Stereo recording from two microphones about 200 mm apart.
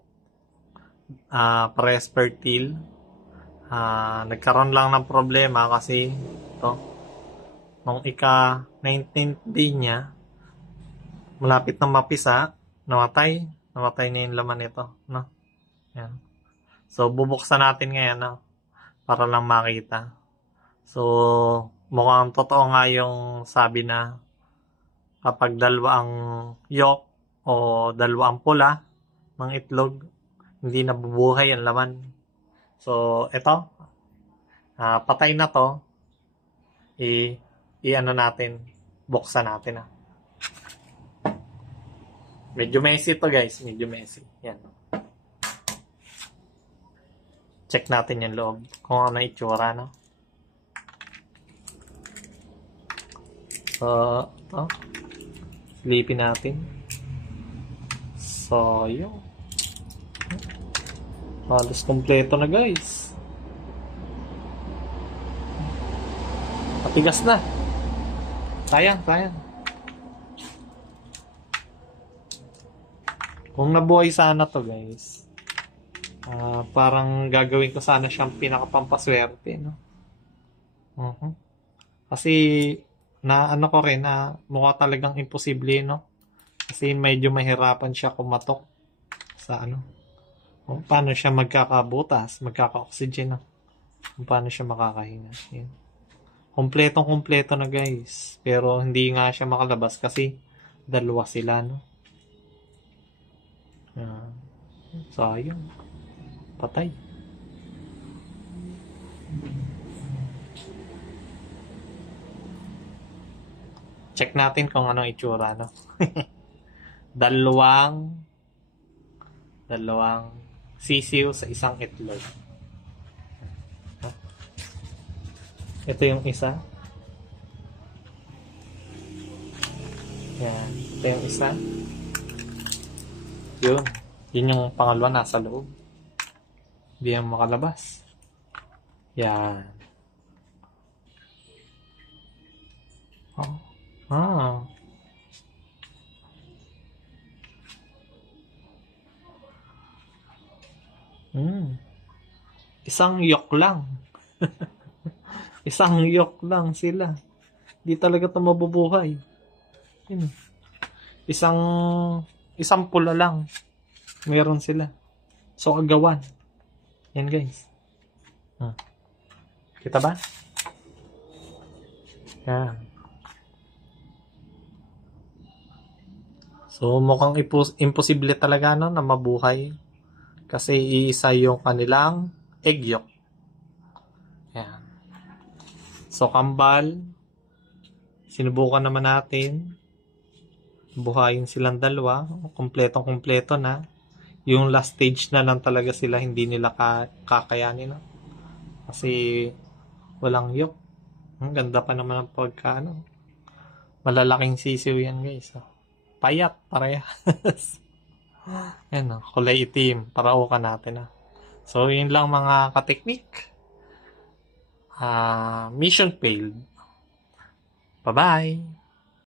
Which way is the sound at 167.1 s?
35° left (ahead or behind).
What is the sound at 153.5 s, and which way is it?
Speech, 35° left (ahead or behind).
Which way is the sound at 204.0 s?
25° left (ahead or behind).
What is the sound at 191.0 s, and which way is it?
Speech, 30° left (ahead or behind).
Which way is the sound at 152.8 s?
35° left (ahead or behind).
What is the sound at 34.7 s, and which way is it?
Speech, 20° left (ahead or behind).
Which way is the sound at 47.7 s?
15° left (ahead or behind).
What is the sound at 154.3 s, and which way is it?
Laughter, 30° left (ahead or behind).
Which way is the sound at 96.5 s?
35° left (ahead or behind).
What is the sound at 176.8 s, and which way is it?
Speech, 20° left (ahead or behind).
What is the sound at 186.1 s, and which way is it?
Speech, 30° left (ahead or behind).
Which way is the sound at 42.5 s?
20° left (ahead or behind).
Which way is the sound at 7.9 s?
15° left (ahead or behind).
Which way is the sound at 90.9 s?
35° left (ahead or behind).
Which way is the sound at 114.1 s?
35° left (ahead or behind).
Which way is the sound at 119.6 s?
35° left (ahead or behind).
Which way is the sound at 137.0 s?
35° left (ahead or behind).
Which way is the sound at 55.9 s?
25° left (ahead or behind).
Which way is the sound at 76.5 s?
35° left (ahead or behind).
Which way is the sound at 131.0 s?
30° left (ahead or behind).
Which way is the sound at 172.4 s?
15° left (ahead or behind).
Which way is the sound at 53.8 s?
15° left (ahead or behind).